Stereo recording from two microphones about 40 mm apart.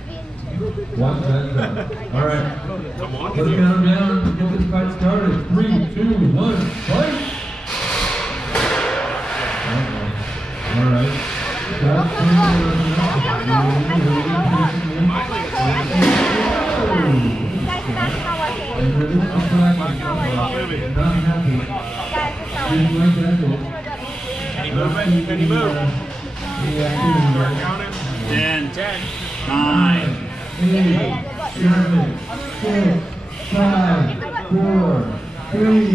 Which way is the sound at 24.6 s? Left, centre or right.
Centre.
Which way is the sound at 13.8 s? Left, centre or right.
Left.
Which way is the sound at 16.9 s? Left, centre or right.
Left.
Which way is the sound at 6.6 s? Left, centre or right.
Centre.